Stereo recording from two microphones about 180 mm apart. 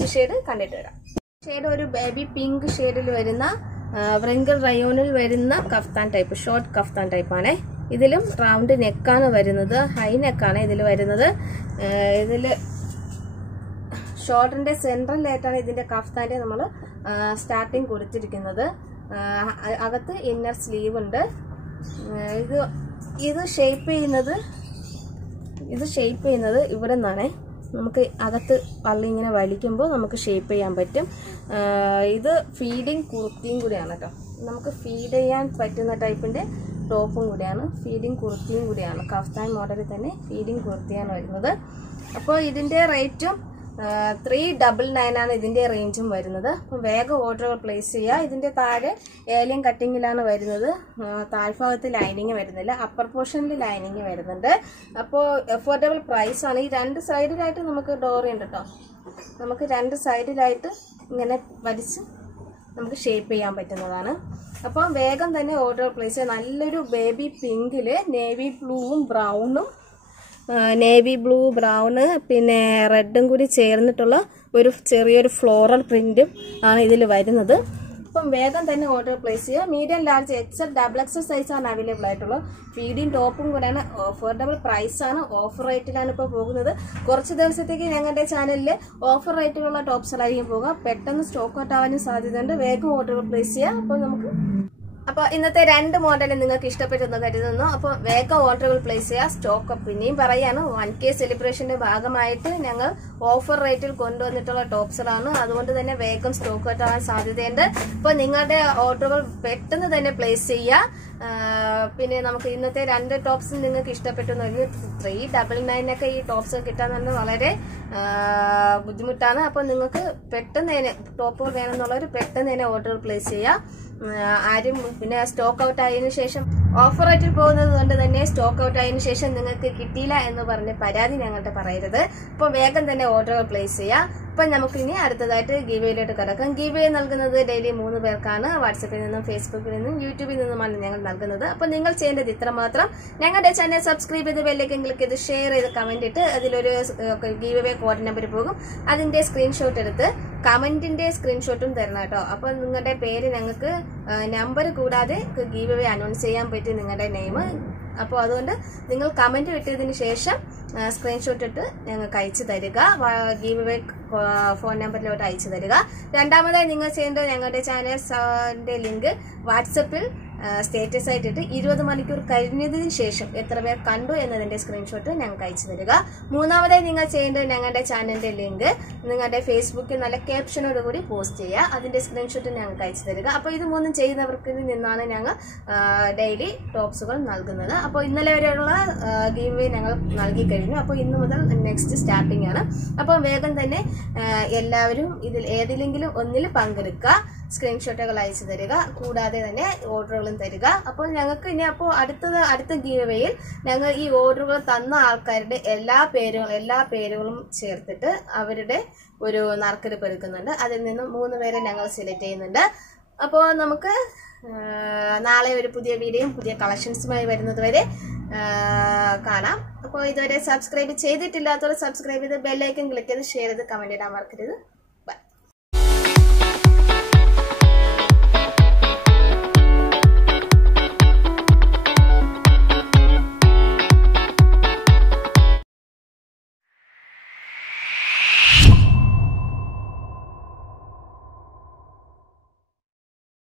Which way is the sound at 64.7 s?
20° left (ahead or behind).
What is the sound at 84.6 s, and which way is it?
A woman's voice, 25° left (ahead or behind).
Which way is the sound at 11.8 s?
45° left (ahead or behind).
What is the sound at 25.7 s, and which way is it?
A woman's voice, 25° left (ahead or behind).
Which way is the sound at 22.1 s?
20° left (ahead or behind).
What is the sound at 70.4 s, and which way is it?
A woman's voice, 40° left (ahead or behind).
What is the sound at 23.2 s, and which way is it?
A woman's voice, 20° left (ahead or behind).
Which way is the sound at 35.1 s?
20° left (ahead or behind).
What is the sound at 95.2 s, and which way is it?
A woman's voice, 20° left (ahead or behind).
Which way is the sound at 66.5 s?
20° left (ahead or behind).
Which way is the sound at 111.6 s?
20° left (ahead or behind).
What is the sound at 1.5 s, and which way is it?
A woman's voice, 20° left (ahead or behind).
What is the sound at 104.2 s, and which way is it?
A woman's voice, 20° left (ahead or behind).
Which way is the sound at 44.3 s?
20° left (ahead or behind).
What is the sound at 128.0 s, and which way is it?
Speech, 15° left (ahead or behind).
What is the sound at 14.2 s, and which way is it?
A woman's voice, 25° left (ahead or behind).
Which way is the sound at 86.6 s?
20° left (ahead or behind).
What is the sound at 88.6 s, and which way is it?
A woman's voice, 20° left (ahead or behind).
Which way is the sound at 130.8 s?
15° left (ahead or behind).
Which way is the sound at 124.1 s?
20° left (ahead or behind).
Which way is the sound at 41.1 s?
25° left (ahead or behind).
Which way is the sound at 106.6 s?
20° left (ahead or behind).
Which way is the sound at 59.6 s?
20° left (ahead or behind).